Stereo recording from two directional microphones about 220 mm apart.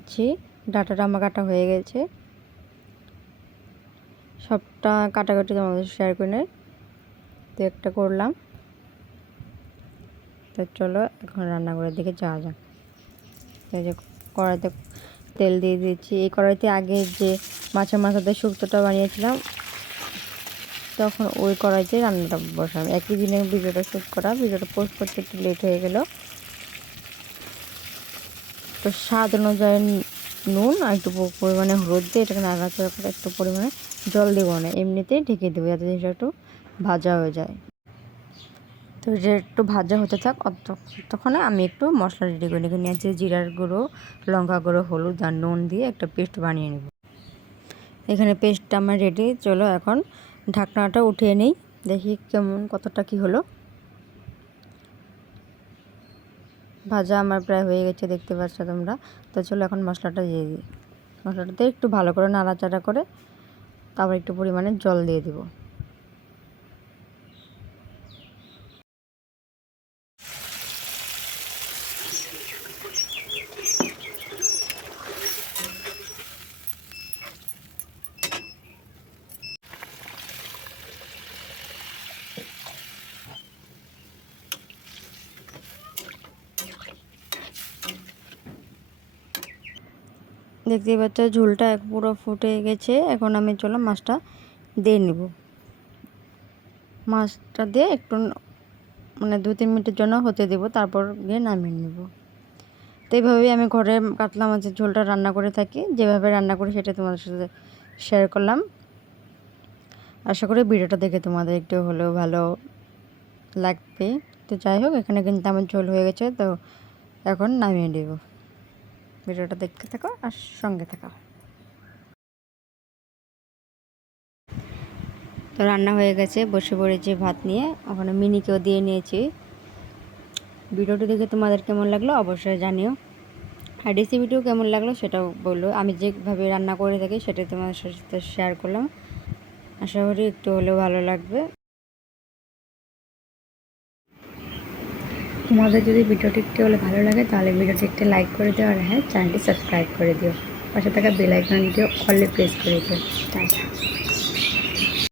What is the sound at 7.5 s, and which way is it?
Speech, 15° right (ahead or behind).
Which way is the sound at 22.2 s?
20° right (ahead or behind).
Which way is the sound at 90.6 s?
35° right (ahead or behind).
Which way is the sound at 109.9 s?
25° right (ahead or behind).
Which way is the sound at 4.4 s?
20° right (ahead or behind).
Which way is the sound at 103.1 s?
20° right (ahead or behind).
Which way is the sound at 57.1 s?
20° right (ahead or behind).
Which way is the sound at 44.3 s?
15° right (ahead or behind).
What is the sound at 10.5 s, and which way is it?
A woman's voice, 25° right (ahead or behind).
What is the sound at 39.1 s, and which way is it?
A woman's voice, 30° right (ahead or behind).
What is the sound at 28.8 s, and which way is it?
Speech, 15° right (ahead or behind).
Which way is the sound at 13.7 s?
25° right (ahead or behind).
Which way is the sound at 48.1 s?
35° right (ahead or behind).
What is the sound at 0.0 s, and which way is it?
A woman's voice, 20° right (ahead or behind).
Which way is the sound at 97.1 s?
20° right (ahead or behind).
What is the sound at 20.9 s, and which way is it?
A woman's voice, 20° right (ahead or behind).